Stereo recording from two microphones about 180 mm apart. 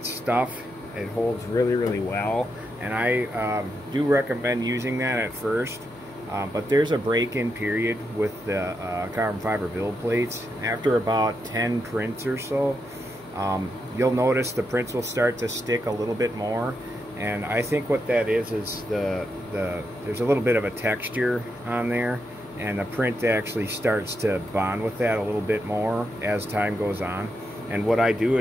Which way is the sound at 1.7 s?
10° left (ahead or behind).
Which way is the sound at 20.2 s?
15° right (ahead or behind).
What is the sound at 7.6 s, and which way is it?
Speech, 10° right (ahead or behind).